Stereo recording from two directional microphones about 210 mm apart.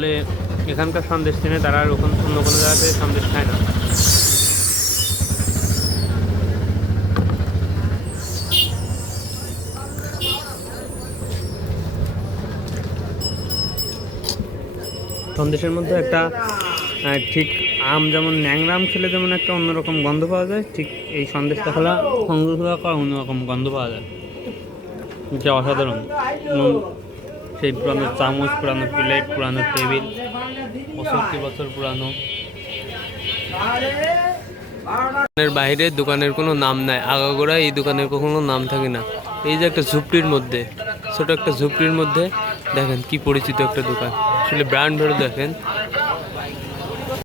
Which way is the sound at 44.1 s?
25° right (ahead or behind).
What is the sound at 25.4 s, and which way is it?
A man's voice, 5° right (ahead or behind).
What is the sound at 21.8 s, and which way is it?
A man's voice, 10° right (ahead or behind).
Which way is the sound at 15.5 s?
5° right (ahead or behind).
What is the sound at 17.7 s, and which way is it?
Speech, 5° left (ahead or behind).